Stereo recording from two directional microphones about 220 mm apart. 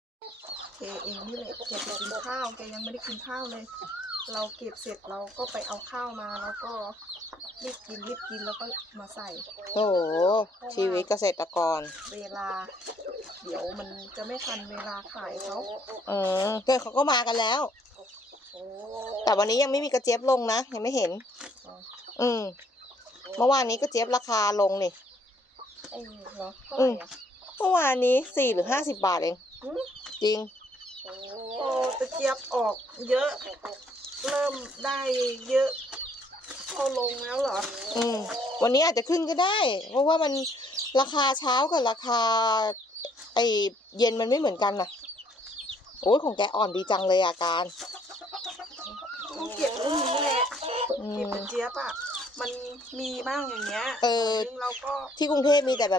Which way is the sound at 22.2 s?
15° left (ahead or behind).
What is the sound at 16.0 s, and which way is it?
Speech, 10° left (ahead or behind).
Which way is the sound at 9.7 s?
20° left (ahead or behind).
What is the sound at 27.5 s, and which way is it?
Speech, 10° left (ahead or behind).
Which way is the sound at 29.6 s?
5° right (ahead or behind).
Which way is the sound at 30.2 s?
15° left (ahead or behind).